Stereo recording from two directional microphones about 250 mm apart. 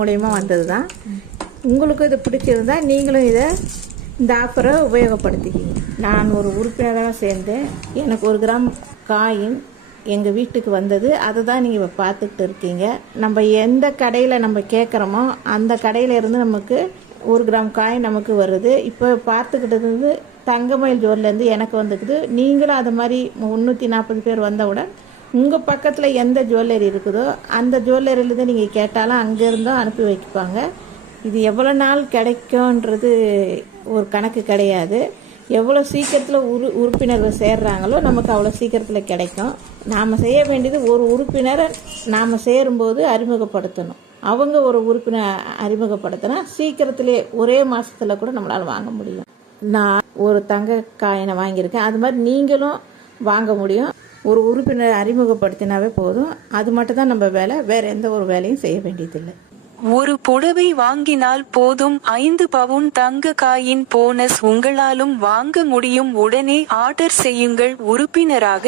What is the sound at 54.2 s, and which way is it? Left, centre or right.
A woman's voice, right.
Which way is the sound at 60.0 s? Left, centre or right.
Right.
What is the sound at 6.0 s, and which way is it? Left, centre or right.
A woman's voice, right.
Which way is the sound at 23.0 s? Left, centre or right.
Right.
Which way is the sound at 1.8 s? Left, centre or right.
Right.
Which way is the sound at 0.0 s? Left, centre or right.
Right.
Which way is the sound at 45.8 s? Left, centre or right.
Right.